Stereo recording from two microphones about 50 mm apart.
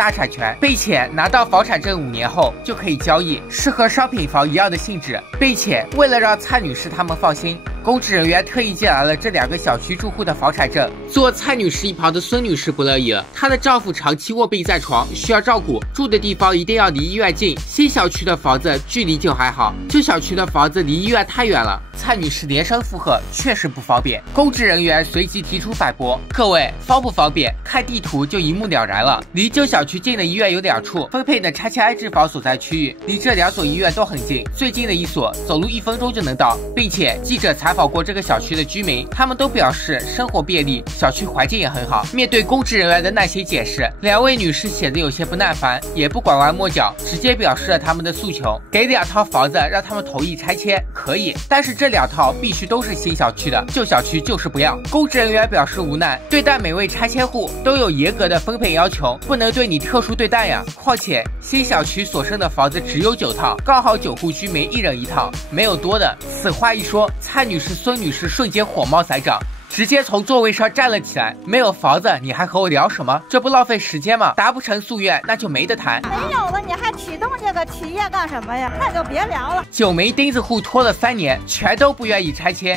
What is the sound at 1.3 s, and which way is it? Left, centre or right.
Speech, right.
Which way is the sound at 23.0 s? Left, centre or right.
Right.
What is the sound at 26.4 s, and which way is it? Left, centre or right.
Speech, centre.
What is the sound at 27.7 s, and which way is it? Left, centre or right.
Speech, right.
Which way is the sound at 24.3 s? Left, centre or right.
Right.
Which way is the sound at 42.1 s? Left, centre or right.
Right.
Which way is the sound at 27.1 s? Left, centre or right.
Right.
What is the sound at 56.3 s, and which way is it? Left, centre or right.
Speech, right.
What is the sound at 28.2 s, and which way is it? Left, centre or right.
Speech, right.